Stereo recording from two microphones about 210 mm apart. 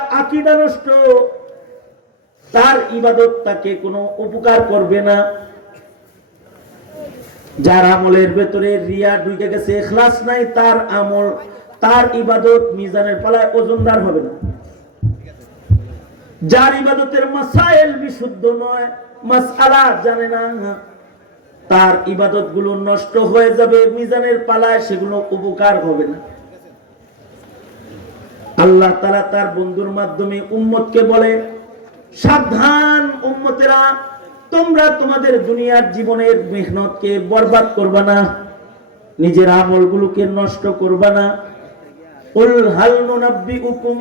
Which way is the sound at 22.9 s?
50° right (ahead or behind).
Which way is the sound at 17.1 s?
50° right (ahead or behind).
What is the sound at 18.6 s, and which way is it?
A man's voice, 50° right (ahead or behind).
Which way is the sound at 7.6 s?
50° right (ahead or behind).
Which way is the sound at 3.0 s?
50° right (ahead or behind).